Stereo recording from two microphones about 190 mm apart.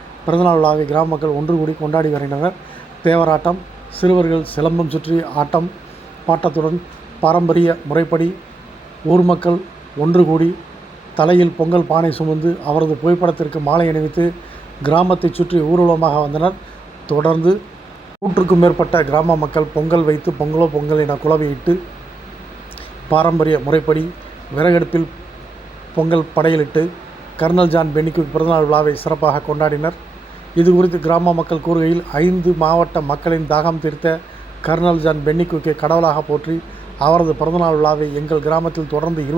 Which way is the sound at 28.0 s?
10° left (ahead or behind).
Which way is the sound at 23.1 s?
10° left (ahead or behind).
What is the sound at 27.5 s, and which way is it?
Speech, 30° left (ahead or behind).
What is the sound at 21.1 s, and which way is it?
A man's voice, 10° left (ahead or behind).